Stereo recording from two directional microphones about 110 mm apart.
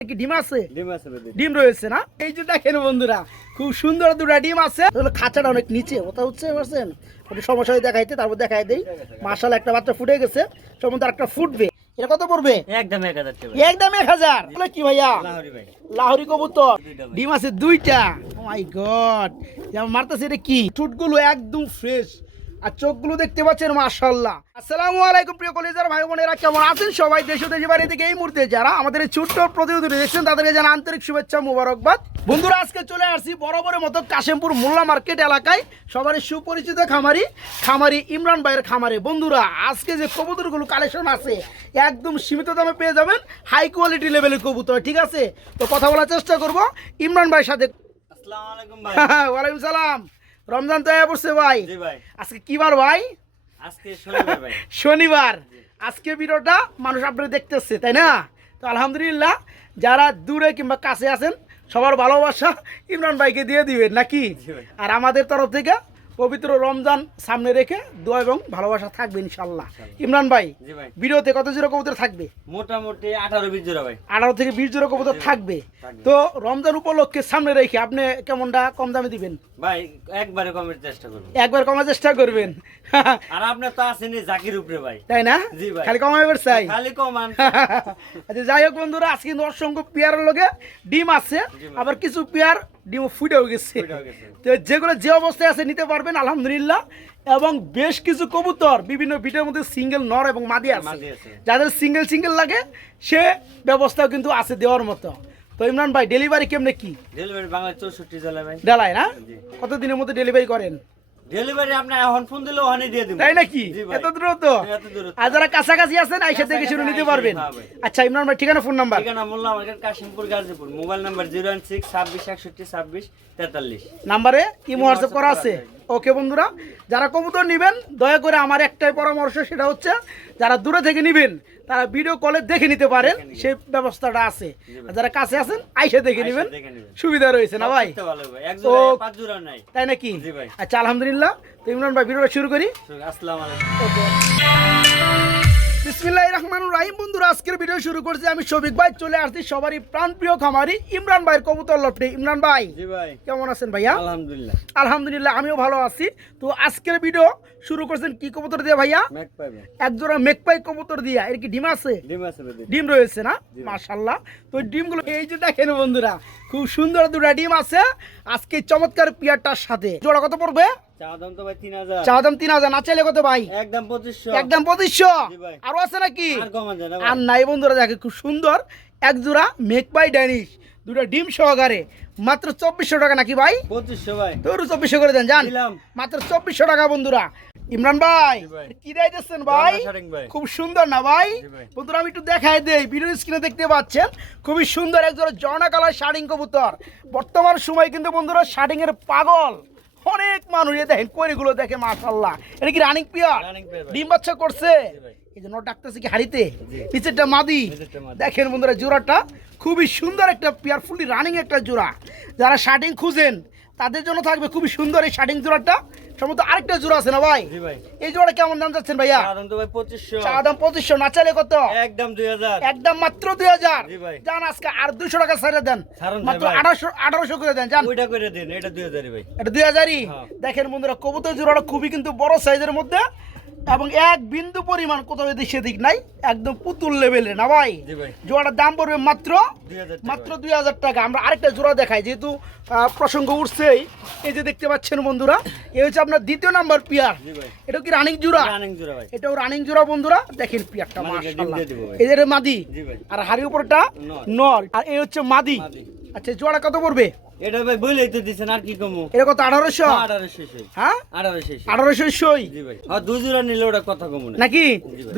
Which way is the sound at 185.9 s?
Centre (ahead or behind).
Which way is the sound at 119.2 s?
30° right (ahead or behind).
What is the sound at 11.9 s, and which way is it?
Speech, 35° left (ahead or behind).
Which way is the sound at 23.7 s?
Centre (ahead or behind).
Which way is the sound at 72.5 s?
40° right (ahead or behind).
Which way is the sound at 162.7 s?
10° right (ahead or behind).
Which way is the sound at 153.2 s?
15° right (ahead or behind).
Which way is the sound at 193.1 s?
45° left (ahead or behind).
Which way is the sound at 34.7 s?
15° right (ahead or behind).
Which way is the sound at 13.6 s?
25° left (ahead or behind).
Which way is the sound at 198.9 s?
15° right (ahead or behind).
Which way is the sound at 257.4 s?
90° right.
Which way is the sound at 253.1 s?
15° left (ahead or behind).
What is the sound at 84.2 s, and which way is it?
Speech, 35° right (ahead or behind).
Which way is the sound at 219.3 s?
65° right (ahead or behind).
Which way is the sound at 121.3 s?
30° right (ahead or behind).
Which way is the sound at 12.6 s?
25° right (ahead or behind).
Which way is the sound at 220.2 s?
5° right (ahead or behind).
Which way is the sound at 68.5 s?
20° right (ahead or behind).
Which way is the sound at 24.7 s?
Centre (ahead or behind).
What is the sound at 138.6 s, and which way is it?
Speech, 5° right (ahead or behind).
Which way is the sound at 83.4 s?
40° right (ahead or behind).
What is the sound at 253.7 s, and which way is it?
Speech, 5° right (ahead or behind).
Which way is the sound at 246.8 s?
5° right (ahead or behind).